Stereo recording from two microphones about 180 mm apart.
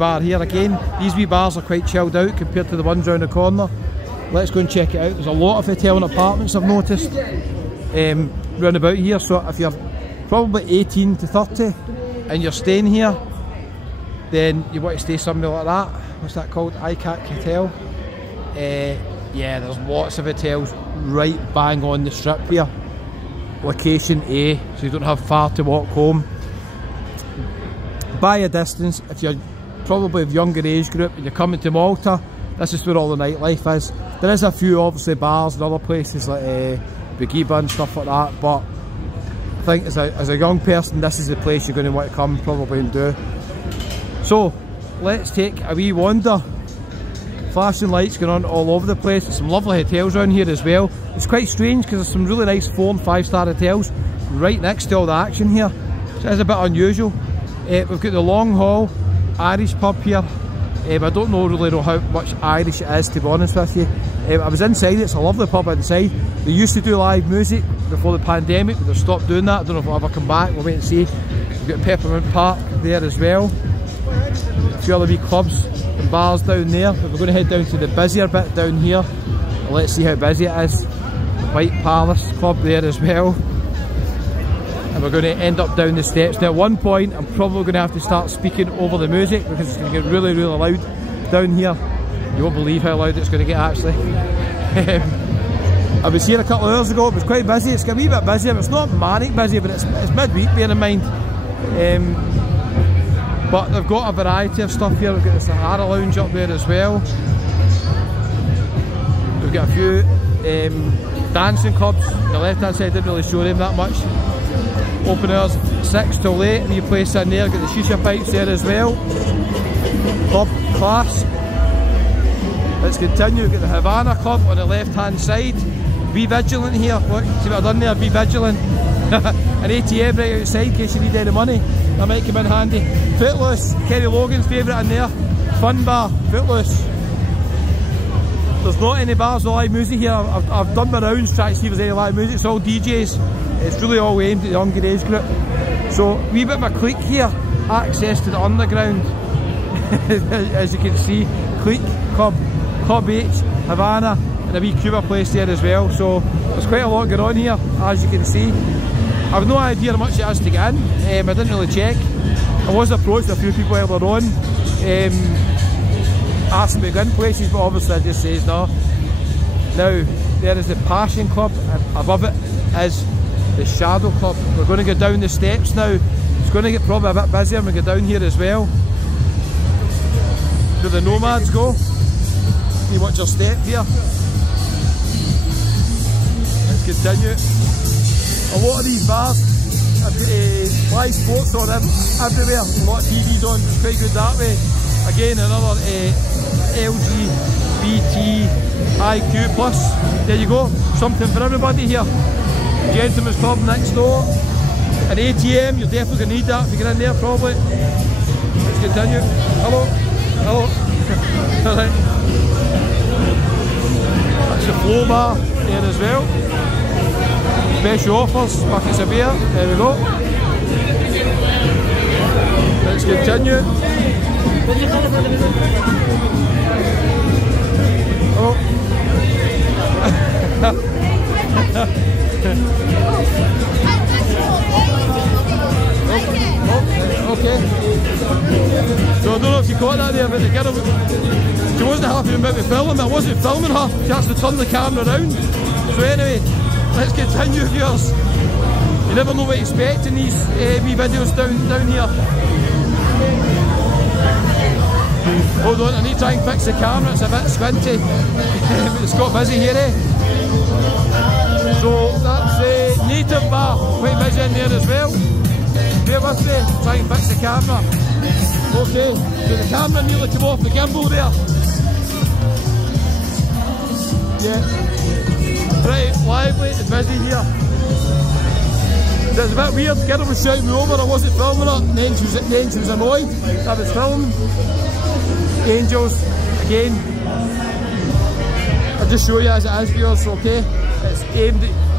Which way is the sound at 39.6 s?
20° right (ahead or behind).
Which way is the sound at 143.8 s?
10° left (ahead or behind).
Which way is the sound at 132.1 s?
35° right (ahead or behind).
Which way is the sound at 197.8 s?
Centre (ahead or behind).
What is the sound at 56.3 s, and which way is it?
Speech, 5° left (ahead or behind).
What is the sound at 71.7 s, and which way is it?
Speech, centre (ahead or behind).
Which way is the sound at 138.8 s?
10° right (ahead or behind).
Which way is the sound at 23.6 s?
15° right (ahead or behind).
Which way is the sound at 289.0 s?
20° right (ahead or behind).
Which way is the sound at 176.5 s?
10° right (ahead or behind).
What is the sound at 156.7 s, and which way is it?
Speech, 10° right (ahead or behind).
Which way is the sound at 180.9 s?
Centre (ahead or behind).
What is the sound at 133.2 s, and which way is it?
A man's voice, 25° right (ahead or behind).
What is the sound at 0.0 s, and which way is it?
Speech, centre (ahead or behind).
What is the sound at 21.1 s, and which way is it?
Speech, 20° right (ahead or behind).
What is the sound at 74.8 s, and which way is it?
Speech, 10° right (ahead or behind).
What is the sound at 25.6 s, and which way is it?
Speech, 15° right (ahead or behind).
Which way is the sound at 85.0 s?
5° right (ahead or behind).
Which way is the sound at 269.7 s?
25° right (ahead or behind).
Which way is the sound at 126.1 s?
Centre (ahead or behind).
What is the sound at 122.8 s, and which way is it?
Speech, 15° right (ahead or behind).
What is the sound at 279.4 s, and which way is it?
Speech, 10° right (ahead or behind).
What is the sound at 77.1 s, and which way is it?
A man's voice, 30° right (ahead or behind).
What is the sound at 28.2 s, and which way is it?
A man's voice, 10° right (ahead or behind).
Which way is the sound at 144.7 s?
15° right (ahead or behind).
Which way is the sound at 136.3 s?
25° right (ahead or behind).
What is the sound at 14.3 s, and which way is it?
Speech, centre (ahead or behind).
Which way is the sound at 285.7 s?
15° right (ahead or behind).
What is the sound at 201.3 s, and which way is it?
Speech, 10° right (ahead or behind).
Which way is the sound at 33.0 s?
20° right (ahead or behind).